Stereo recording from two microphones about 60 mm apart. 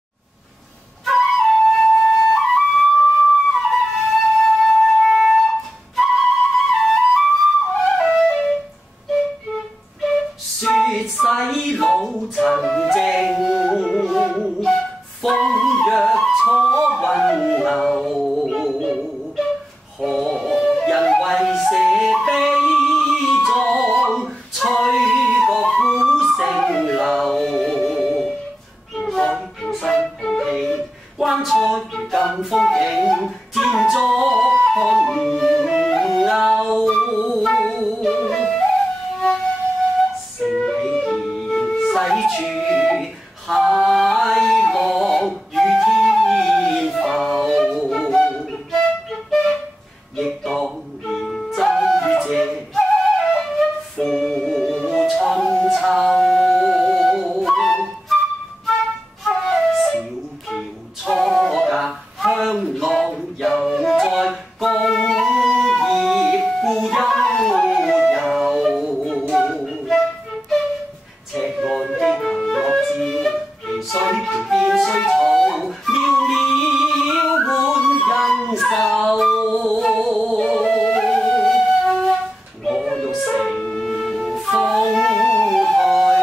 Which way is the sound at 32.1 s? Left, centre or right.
Centre.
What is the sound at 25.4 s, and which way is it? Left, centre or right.
Flute, centre.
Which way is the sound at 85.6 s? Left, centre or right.
Centre.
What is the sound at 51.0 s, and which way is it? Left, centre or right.
Music, centre.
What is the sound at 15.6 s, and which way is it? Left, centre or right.
Flute, centre.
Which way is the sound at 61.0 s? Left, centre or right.
Centre.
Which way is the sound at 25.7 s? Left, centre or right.
Centre.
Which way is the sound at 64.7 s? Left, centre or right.
Centre.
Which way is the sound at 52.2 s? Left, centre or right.
Centre.